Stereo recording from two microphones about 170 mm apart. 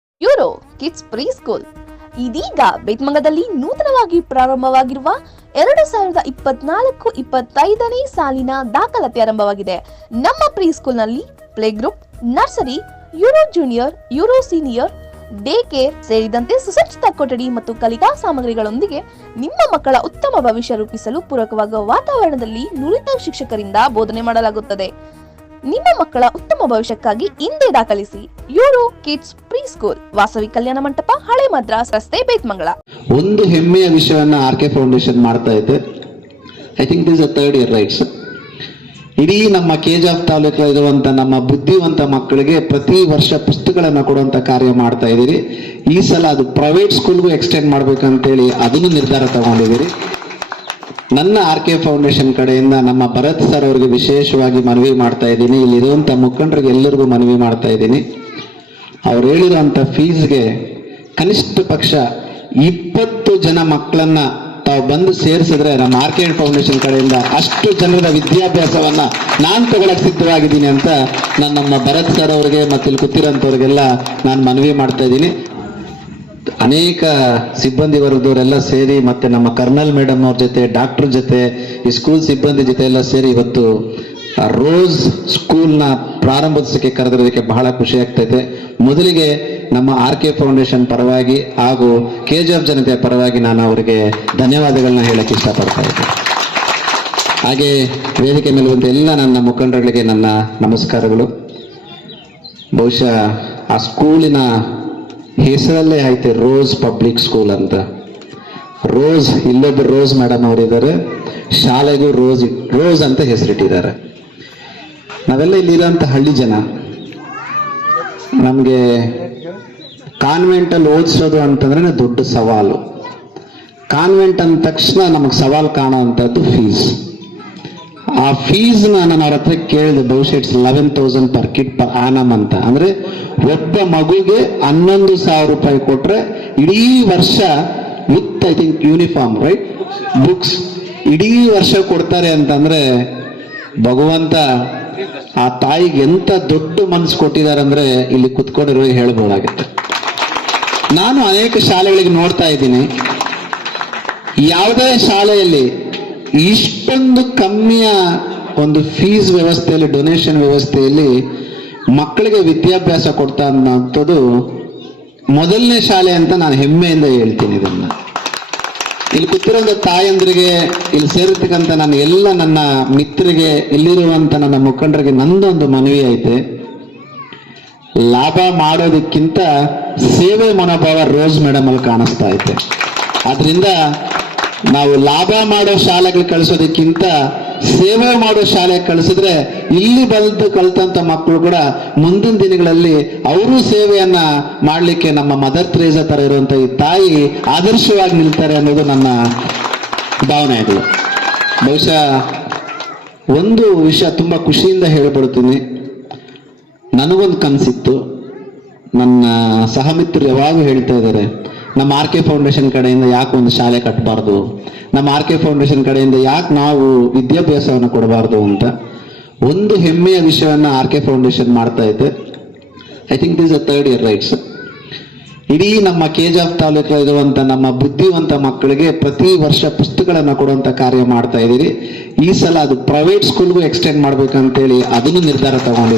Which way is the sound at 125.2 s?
65° right (ahead or behind).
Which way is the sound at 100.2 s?
30° right (ahead or behind).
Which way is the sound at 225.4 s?
60° right (ahead or behind).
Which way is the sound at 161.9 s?
60° right (ahead or behind).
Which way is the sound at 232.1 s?
60° right (ahead or behind).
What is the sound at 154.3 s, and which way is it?
A man's voice, 60° right (ahead or behind).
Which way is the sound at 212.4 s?
55° right (ahead or behind).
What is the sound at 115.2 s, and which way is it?
A man's voice, 70° right (ahead or behind).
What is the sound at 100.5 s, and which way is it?
Speech, 55° right (ahead or behind).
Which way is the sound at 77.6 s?
50° right (ahead or behind).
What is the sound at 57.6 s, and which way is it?
Speech, 65° right (ahead or behind).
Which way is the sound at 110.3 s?
55° right (ahead or behind).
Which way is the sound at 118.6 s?
35° right (ahead or behind).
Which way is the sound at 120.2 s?
75° right (ahead or behind).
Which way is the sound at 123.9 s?
60° right (ahead or behind).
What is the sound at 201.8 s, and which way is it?
A man's voice, 60° right (ahead or behind).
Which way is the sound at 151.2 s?
60° right (ahead or behind).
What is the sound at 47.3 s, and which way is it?
Speech, 65° right (ahead or behind).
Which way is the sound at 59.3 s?
60° right (ahead or behind).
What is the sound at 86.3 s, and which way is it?
A man's voice, 60° right (ahead or behind).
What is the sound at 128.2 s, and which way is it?
A man's voice, 60° right (ahead or behind).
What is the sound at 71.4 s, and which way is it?
Speech, 60° right (ahead or behind).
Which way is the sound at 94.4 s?
55° right (ahead or behind).